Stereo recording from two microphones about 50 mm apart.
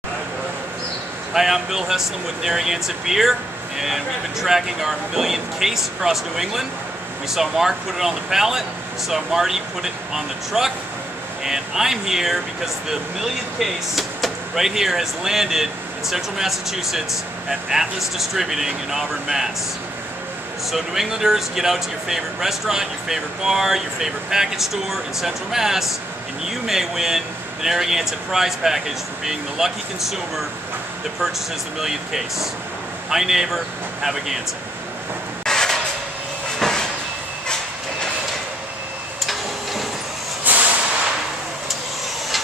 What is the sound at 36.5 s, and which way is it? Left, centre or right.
Vehicle, centre.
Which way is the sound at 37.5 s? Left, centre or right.
Centre.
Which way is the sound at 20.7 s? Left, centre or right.
Centre.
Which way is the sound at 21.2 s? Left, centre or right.
Centre.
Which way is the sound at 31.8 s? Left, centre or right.
Centre.